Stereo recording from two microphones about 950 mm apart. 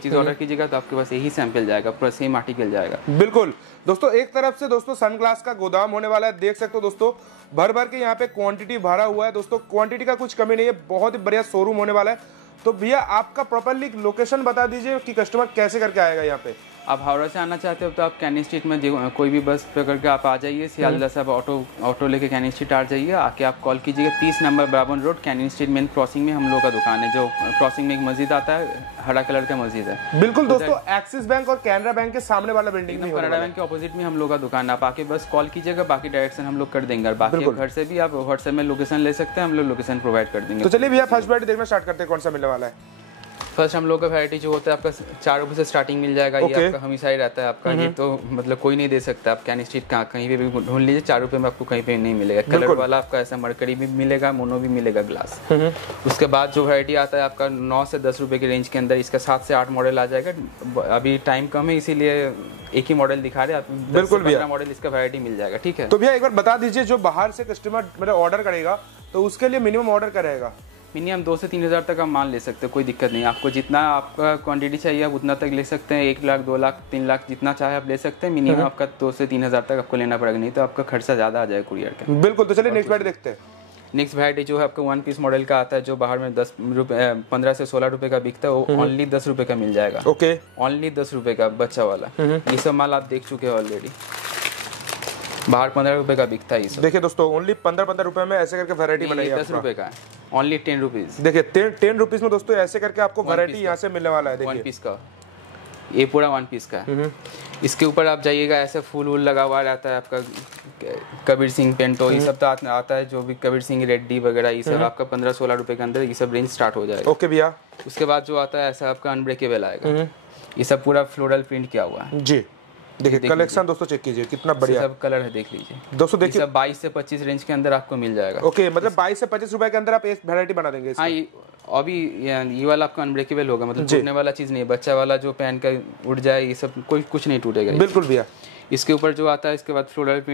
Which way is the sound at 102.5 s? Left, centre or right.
Right.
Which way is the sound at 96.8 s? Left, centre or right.
Right.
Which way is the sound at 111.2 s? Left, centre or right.
Left.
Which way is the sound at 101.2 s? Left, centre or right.
Right.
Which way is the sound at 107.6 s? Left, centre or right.
Left.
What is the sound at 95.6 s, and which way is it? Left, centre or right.
Speech, left.